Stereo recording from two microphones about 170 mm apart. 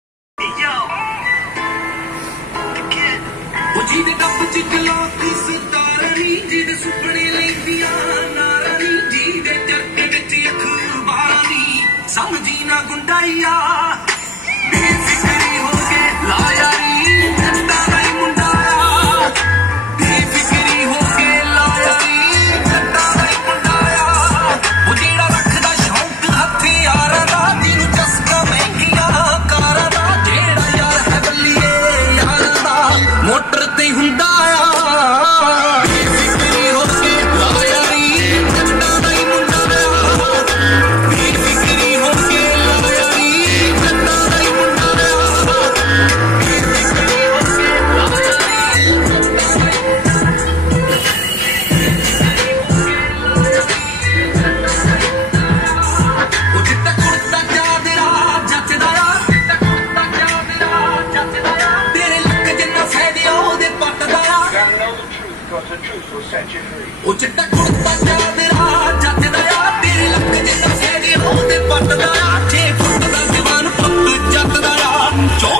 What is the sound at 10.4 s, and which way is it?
Music, 45° right (ahead or behind).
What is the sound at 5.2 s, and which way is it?
Music, 45° right (ahead or behind).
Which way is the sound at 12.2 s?
10° right (ahead or behind).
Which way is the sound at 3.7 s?
15° right (ahead or behind).